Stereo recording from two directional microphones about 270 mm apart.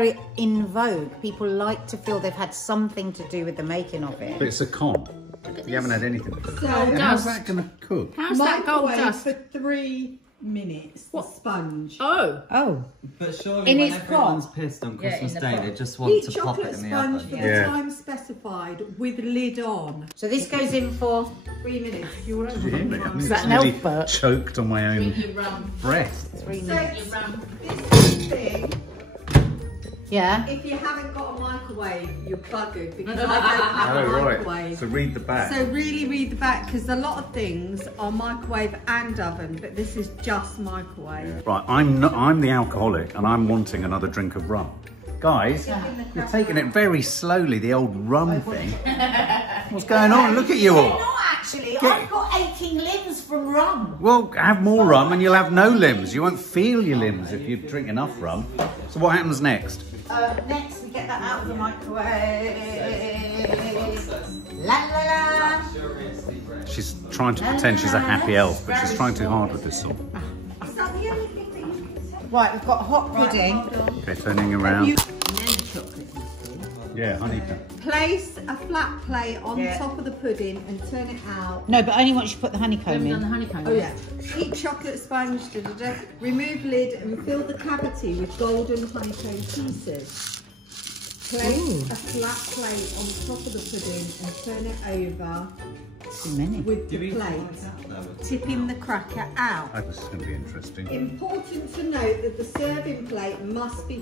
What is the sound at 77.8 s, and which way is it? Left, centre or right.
A man's voice, centre.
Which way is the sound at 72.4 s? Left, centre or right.
Centre.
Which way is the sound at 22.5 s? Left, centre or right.
Centre.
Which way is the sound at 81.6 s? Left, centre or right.
Right.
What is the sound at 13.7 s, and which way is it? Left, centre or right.
A woman's voice, right.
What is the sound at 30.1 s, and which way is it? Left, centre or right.
Speech, centre.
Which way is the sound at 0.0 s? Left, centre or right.
Centre.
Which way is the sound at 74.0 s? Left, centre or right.
Centre.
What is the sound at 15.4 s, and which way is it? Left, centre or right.
Speech, centre.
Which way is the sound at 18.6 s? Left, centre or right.
Centre.